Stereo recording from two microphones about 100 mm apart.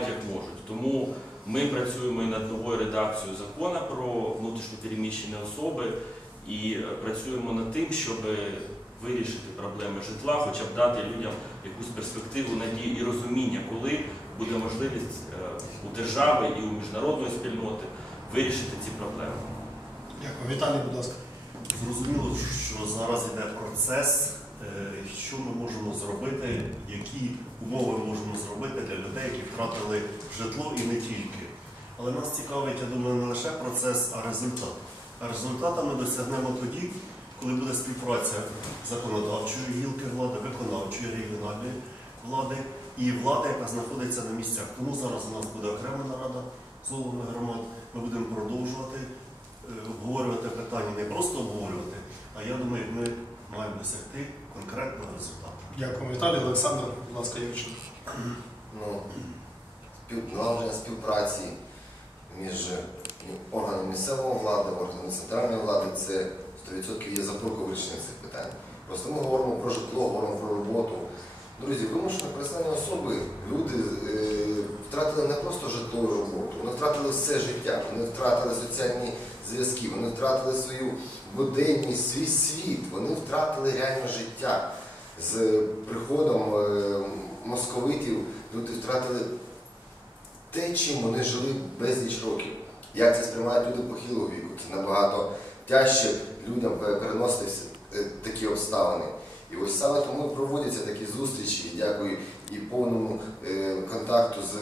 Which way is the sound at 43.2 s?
10° right (ahead or behind).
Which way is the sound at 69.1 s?
15° left (ahead or behind).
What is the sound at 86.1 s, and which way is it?
A man's voice, 15° left (ahead or behind).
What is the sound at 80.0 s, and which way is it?
A man's voice, 15° left (ahead or behind).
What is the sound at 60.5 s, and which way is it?
A man's voice, 10° left (ahead or behind).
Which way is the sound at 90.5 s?
20° left (ahead or behind).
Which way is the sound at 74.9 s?
15° left (ahead or behind).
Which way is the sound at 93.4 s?
10° left (ahead or behind).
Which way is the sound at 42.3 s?
10° right (ahead or behind).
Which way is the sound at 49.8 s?
10° right (ahead or behind).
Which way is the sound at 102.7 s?
5° left (ahead or behind).